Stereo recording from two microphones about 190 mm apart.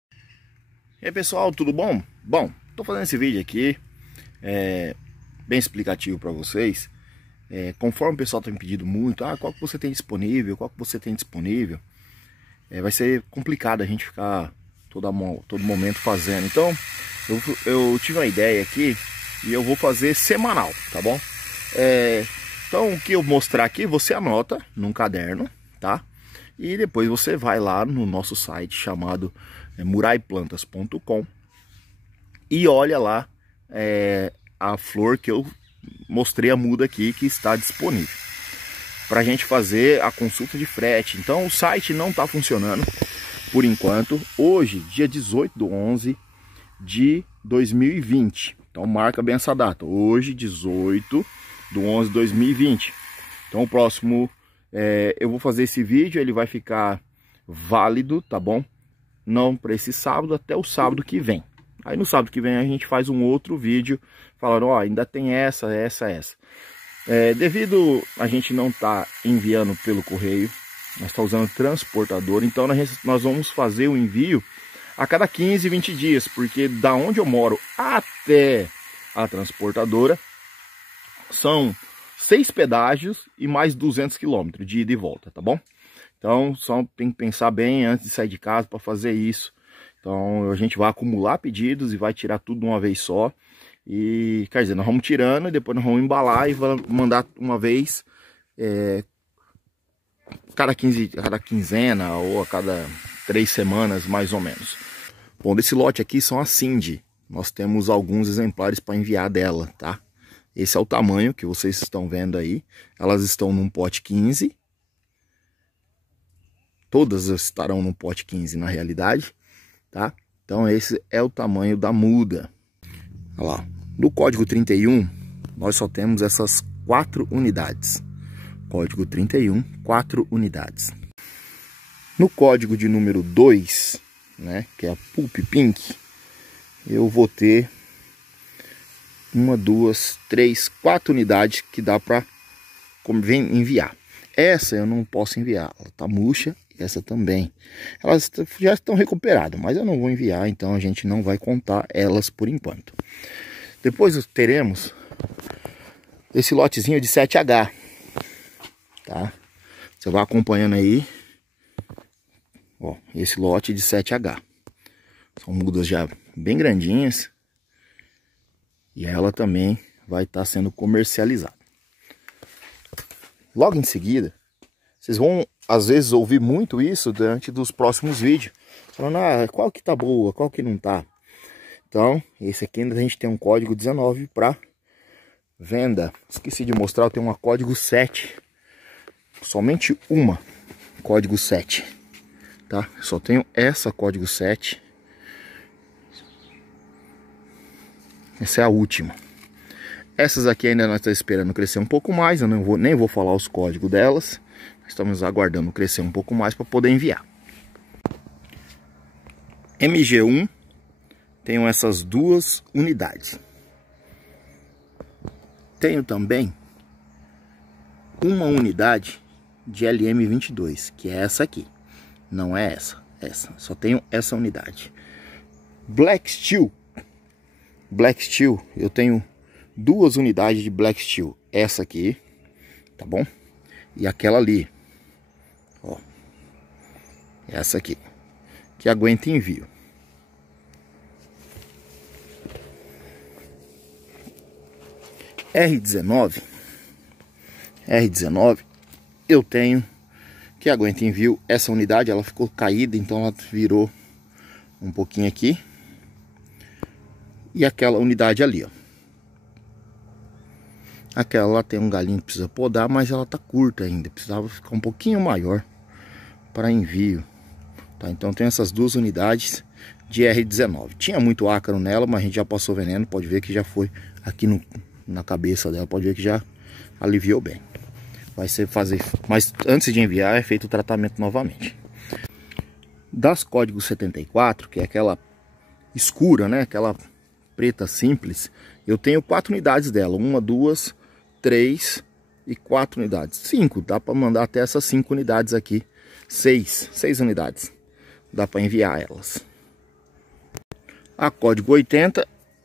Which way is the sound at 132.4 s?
5° right (ahead or behind).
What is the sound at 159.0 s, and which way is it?
Speech, 10° right (ahead or behind).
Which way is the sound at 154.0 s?
10° right (ahead or behind).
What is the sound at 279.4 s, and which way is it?
Speech, centre (ahead or behind).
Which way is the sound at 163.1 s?
10° left (ahead or behind).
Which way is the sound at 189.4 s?
5° left (ahead or behind).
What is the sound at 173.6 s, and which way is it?
Speech, centre (ahead or behind).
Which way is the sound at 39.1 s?
5° right (ahead or behind).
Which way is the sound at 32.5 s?
5° right (ahead or behind).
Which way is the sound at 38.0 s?
55° right (ahead or behind).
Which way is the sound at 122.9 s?
10° right (ahead or behind).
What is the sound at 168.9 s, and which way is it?
Speech, 10° left (ahead or behind).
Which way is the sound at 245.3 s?
10° right (ahead or behind).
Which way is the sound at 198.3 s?
5° right (ahead or behind).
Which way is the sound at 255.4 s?
5° right (ahead or behind).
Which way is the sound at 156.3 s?
Centre (ahead or behind).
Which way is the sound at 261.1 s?
5° left (ahead or behind).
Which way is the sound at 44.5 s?
5° right (ahead or behind).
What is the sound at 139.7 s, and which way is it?
Speech, centre (ahead or behind).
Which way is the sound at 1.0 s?
Centre (ahead or behind).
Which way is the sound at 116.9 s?
Centre (ahead or behind).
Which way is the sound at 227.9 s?
5° left (ahead or behind).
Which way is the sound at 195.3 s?
Centre (ahead or behind).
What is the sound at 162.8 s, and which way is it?
Pig, 10° left (ahead or behind).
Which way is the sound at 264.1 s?
5° right (ahead or behind).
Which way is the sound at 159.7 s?
Centre (ahead or behind).